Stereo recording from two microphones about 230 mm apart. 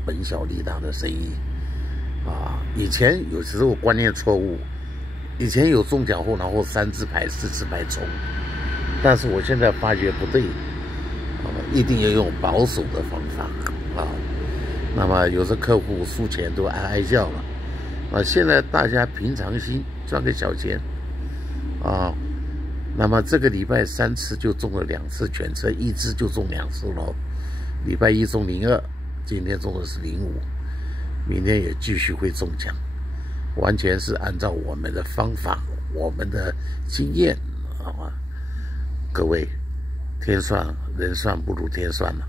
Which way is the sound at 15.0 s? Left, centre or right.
Centre.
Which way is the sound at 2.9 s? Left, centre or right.
Centre.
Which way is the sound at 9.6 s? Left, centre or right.
Centre.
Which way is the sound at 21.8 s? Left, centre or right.
Centre.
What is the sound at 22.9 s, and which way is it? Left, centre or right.
Speech, centre.